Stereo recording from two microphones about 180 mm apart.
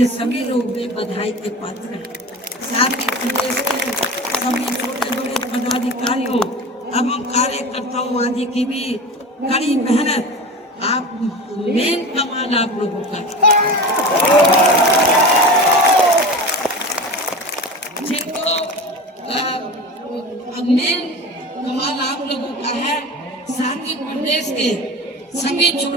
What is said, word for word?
सभी लोग भी बधाई के पात्र हैं। साथ ही प्रदेश के सभी छोटे बड़े पदाधिकारियों एवं कार्यकर्ताओं आदि की भी कड़ी मेहनत, आप मेन कमाल आप लोगों का। जिनको मेन कमाल आप लोगों का है, साथ ही प्रदेश के सभी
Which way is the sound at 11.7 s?
35° left (ahead or behind).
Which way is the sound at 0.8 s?
30° left (ahead or behind).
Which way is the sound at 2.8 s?
30° left (ahead or behind).